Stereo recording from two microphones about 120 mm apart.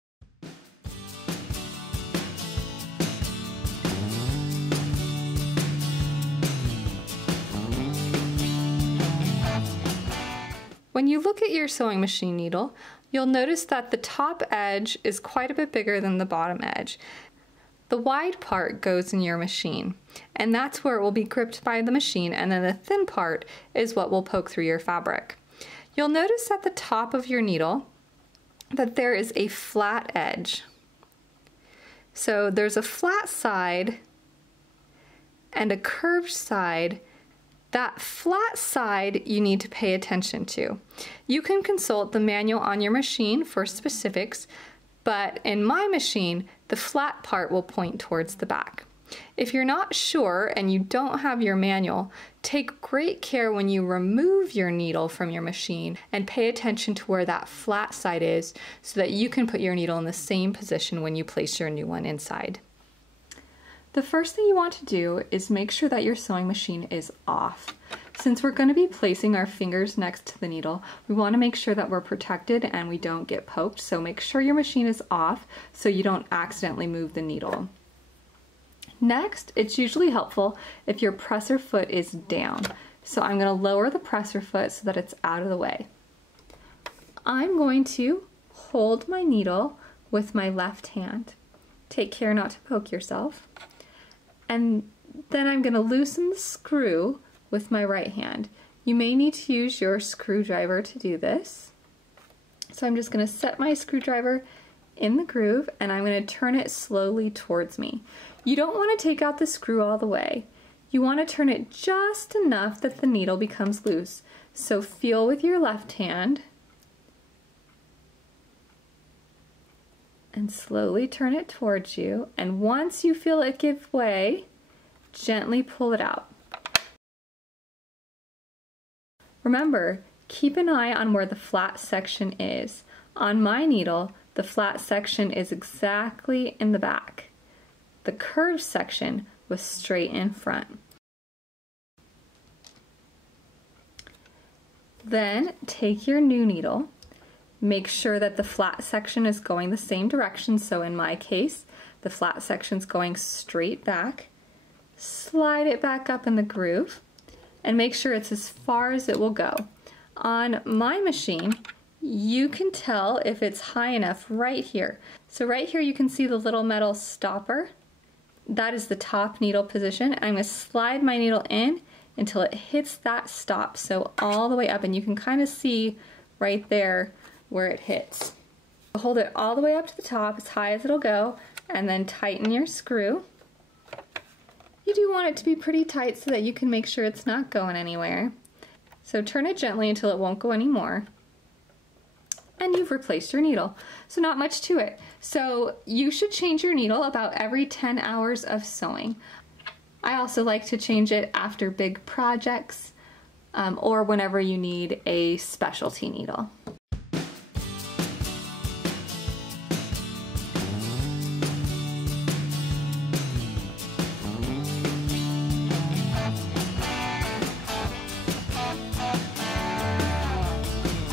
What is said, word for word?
When you look at your sewing machine needle, you'll notice that the top edge is quite a bit bigger than the bottom edge. The wide part goes in your machine, and that's where it will be gripped by the machine, and then the thin part is what will poke through your fabric. You'll notice at the top of your needle that there is a flat edge. So there's a flat side and a curved side. That flat side you need to pay attention to. You can consult the manual on your machine for specifics, but in my machine, the flat part will point towards the back. If you're not sure and you don't have your manual, take great care when you remove your needle from your machine and pay attention to where that flat side is so that you can put your needle in the same position when you place your new one inside. The first thing you want to do is make sure that your sewing machine is off. Since we're going to be placing our fingers next to the needle, we want to make sure that we're protected and we don't get poked, so make sure your machine is off so you don't accidentally move the needle. Next, it's usually helpful if your presser foot is down. So I'm going to lower the presser foot so that it's out of the way. I'm going to hold my needle with my left hand. Take care not to poke yourself. And then I'm going to loosen the screw with my right hand. You may need to use your screwdriver to do this. So I'm just going to set my screwdriver in the groove and I'm going to turn it slowly towards me. You don't want to take out the screw all the way. You want to turn it just enough that the needle becomes loose. So feel with your left hand and slowly turn it towards you, and once you feel it give way, gently pull it out. Remember, keep an eye on where the flat section is. On my needle, the flat section is exactly in the back. The curved section was straight in front. Then take your new needle. Make sure that the flat section is going the same direction, so in my case, the flat section's going straight back. Slide it back up in the groove and make sure it's as far as it will go. On my machine, you can tell if it's high enough right here. So right here you can see the little metal stopper. That is the top needle position. I'm going to slide my needle in until it hits that stop, so all the way up, and you can kind of see right there where it hits. Hold it all the way up to the top, as high as it'll go, and then tighten your screw. You do want it to be pretty tight so that you can make sure it's not going anywhere. So turn it gently until it won't go anymore. And you've replaced your needle. So not much to it. So you should change your needle about every ten hours of sewing. I also like to change it after big projects um, or whenever you need a specialty needle.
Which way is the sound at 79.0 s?
35° left (ahead or behind).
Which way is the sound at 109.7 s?
40° left (ahead or behind).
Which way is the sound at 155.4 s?
45° left (ahead or behind).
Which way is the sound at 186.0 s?
30° left (ahead or behind).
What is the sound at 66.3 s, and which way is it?
Speech, 35° left (ahead or behind).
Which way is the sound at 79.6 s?
25° left (ahead or behind).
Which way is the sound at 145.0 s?
45° left (ahead or behind).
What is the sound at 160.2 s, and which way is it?
Speech, 35° left (ahead or behind).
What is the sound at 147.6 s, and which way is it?
Speech, 30° left (ahead or behind).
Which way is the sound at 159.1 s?
55° left (ahead or behind).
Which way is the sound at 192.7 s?
25° left (ahead or behind).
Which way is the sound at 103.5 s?
40° left (ahead or behind).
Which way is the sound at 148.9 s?
30° left (ahead or behind).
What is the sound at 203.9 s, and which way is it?
Speech, 20° left (ahead or behind).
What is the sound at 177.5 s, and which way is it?
Speech, 40° left (ahead or behind).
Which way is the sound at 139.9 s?
30° left (ahead or behind).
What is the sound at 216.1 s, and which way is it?
Music, centre (ahead or behind).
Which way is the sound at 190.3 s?
40° left (ahead or behind).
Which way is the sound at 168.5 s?
50° left (ahead or behind).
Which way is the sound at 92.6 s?
40° left (ahead or behind).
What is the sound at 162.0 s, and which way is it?
Speech, 50° left (ahead or behind).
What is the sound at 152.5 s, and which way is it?
Speech, 35° left (ahead or behind).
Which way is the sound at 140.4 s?
45° left (ahead or behind).